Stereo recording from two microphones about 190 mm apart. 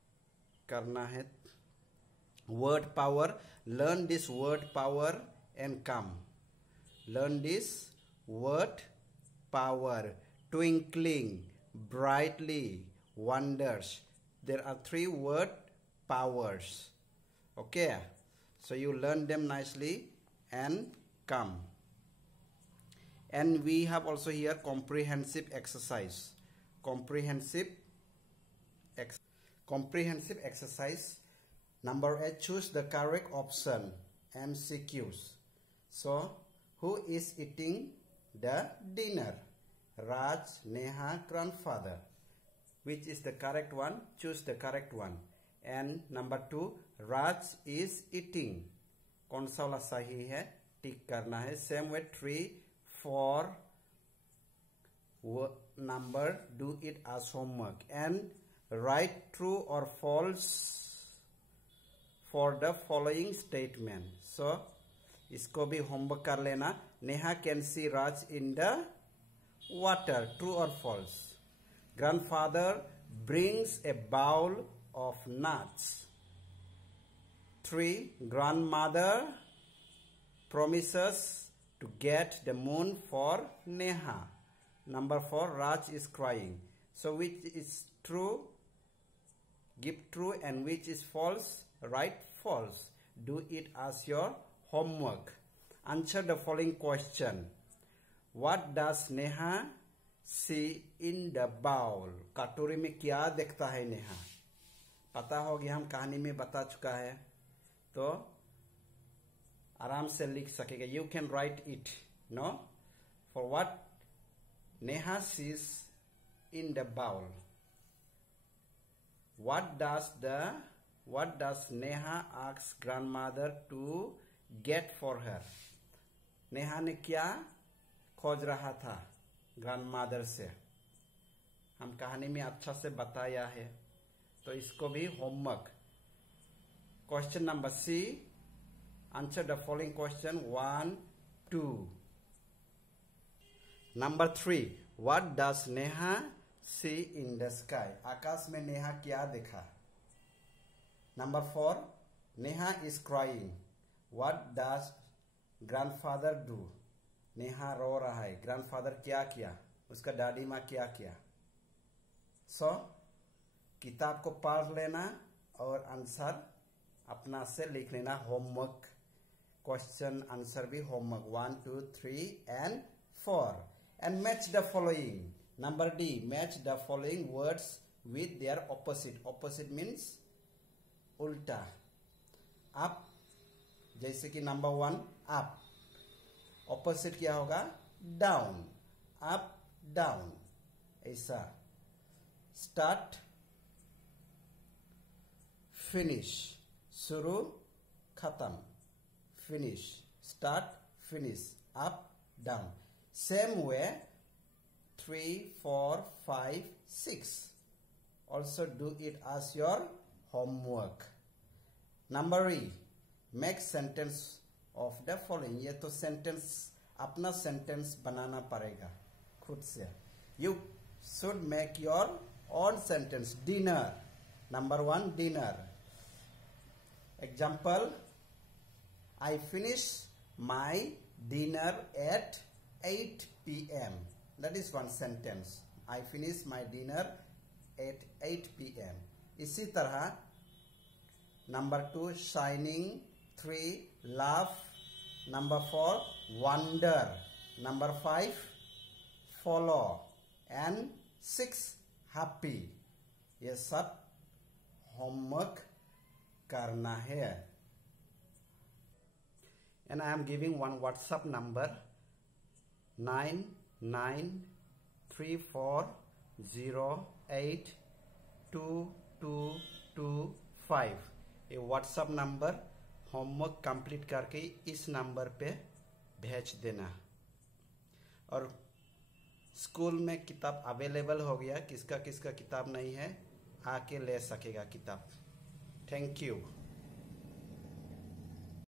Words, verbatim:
करना है। Word power, learn this word power and come. Learn this word power, twinkling, brightly, wonders. There are three word powers. Okay, so you learn them nicely and come. And we have also here comprehensive exercise. Comprehensive ex comprehensive exercise. Number eight, choose the correct option. M C Qs. So, who is eating the dinner? Raj, Neha, grandfather. Which is the correct one? Choose the correct one. And number two, Raj is eating. कौन सा वाला सही है? टिक करना है. Same way three, four number, do it as homework and write true or false for the following statement. So इसको भी homework कर लेना. Neha can see Raj in the water. True or false? Grandfather brings a bowl of nuts. Three, grandmother promises to get the moon for Neha. Number four, Raj is crying. So which is true? Give true, and which is false? Write false. Do it as your homework. Answer the following question. What does Neha see in the bowl? कटोरी में क्या देखता है नेहा? पता हो गया, हम कहानी में बता चुका है, तो आराम से लिख सकेगा. You can write it, no? For what Neha sees in the bowl. What does the what does Neha ask grandmother to get for her? Neha ने क्या खोज रहा था ग्रैंडमदर से? हम कहानी में अच्छा से बताया है, तो इसको भी homework. Question number C, answer the following question one two. Number three, what does Neha C in the sky? आकाश में नेहा क्या देखा? Number four, Neha is crying. What does grandfather do? Neha रो रहा है, ग्रैंडफादर क्या किया? उसका दादी माँ क्या किया? सो so, किताब को पढ़ लेना और आंसर अपना से लिख लेना. होमवर्क क्वेश्चन आंसर भी homework one two three and four. And match the following. Number D, match the following words with their opposite. Opposite means उल्टा. अप, जैसे कि नंबर वन अप, ऑपोजिट क्या होगा? डाउन. अप डाउन, ऐसा. Start finish, शुरू खत्म. Finish, start finish, up down. Same way three four five six. Also do it as your homework. Number E, make sentence of the following. ये तो sentence अपना sentence बनाना पड़ेगा खुद से. You should make your own sentence. Dinner. Number one, dinner. Example, I finished my dinner at eight p m That is one sentence. I finished my dinner at eight p m इसी तरह number two, shining. Three, laugh. Number four, wonder. Number five, follow. And six, happy. ये सब homework करना है. And I am giving one WhatsApp number nine nine three four zero eight two two two five. ये WhatsApp number homework complete करके इस number पे भेज देना. और स्कूल में किताब अवेलेबल हो गया, किसका किसका किताब नहीं है आके ले सकेगा किताब. Thank you.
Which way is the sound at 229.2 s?
20° left (ahead or behind).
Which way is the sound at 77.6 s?
10° left (ahead or behind).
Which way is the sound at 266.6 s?
10° right (ahead or behind).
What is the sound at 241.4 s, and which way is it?
Speech, 20° left (ahead or behind).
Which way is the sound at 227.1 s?
15° left (ahead or behind).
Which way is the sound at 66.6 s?
10° left (ahead or behind).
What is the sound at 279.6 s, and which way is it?
A man's voice, centre (ahead or behind).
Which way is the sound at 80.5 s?
10° left (ahead or behind).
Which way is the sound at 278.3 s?
5° right (ahead or behind).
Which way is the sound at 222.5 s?
20° left (ahead or behind).